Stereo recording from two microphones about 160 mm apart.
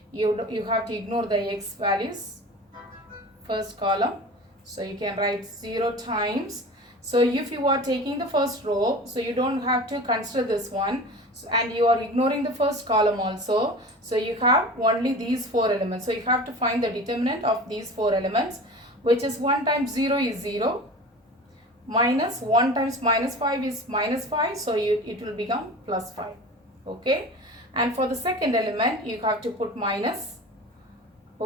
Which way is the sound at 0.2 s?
30° right (ahead or behind).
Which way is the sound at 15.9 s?
30° right (ahead or behind).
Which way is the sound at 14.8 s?
25° right (ahead or behind).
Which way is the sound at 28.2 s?
25° right (ahead or behind).